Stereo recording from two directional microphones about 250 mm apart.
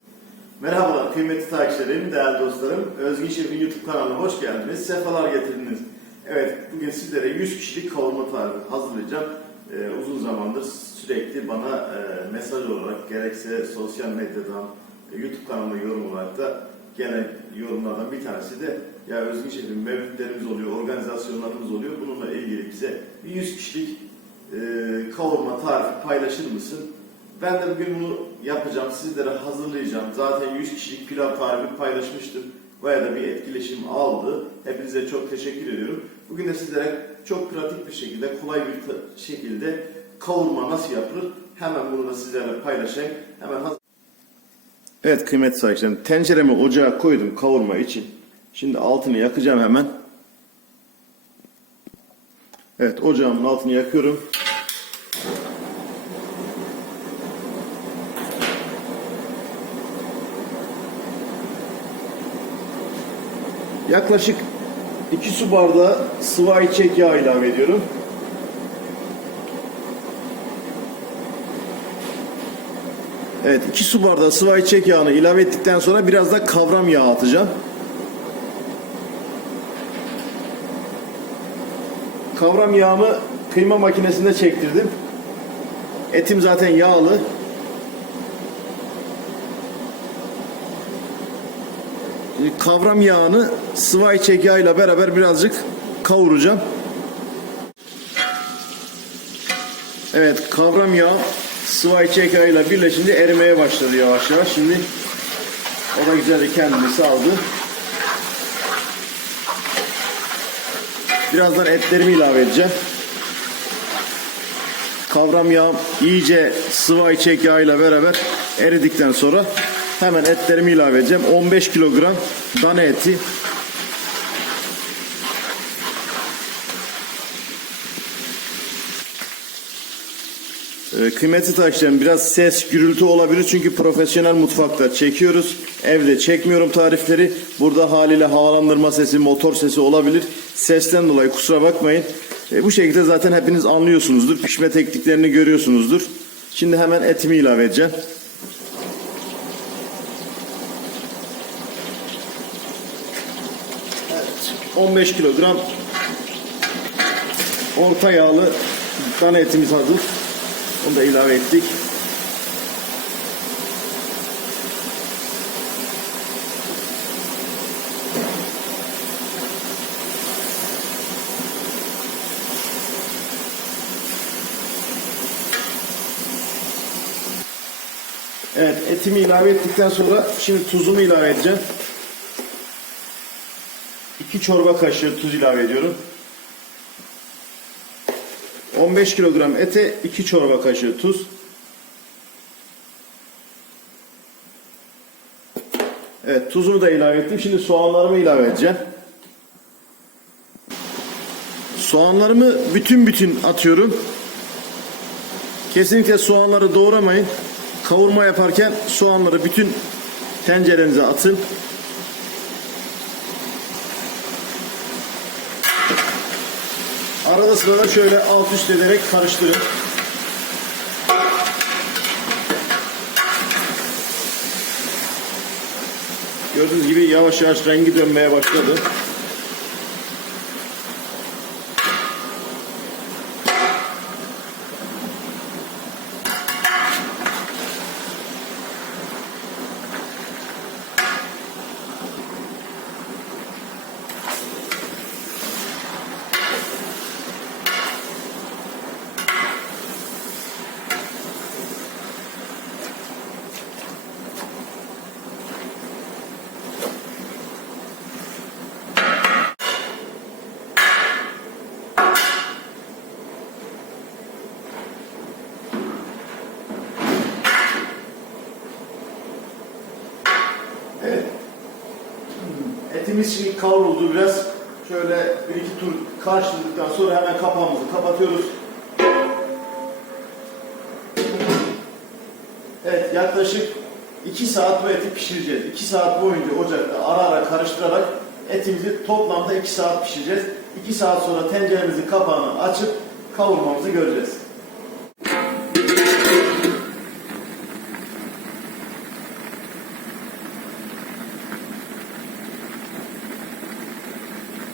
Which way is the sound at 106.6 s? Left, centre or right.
Right.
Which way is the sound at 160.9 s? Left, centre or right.
Right.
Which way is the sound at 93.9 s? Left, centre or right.
Right.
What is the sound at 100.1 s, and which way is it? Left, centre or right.
A man's voice, right.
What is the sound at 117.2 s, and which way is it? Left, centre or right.
A man's voice, right.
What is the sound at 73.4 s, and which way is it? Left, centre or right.
Speech, right.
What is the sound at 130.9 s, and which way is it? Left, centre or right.
A man's voice, right.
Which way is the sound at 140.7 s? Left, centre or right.
Right.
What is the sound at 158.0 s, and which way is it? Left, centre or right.
Speech, right.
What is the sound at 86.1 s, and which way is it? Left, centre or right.
Speech, right.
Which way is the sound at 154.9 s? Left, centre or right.
Right.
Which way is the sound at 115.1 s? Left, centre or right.
Right.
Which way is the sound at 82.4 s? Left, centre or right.
Right.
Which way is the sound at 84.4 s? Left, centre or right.
Right.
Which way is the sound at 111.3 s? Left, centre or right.
Right.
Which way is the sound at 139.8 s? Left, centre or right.
Right.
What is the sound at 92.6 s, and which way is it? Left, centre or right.
Speech, right.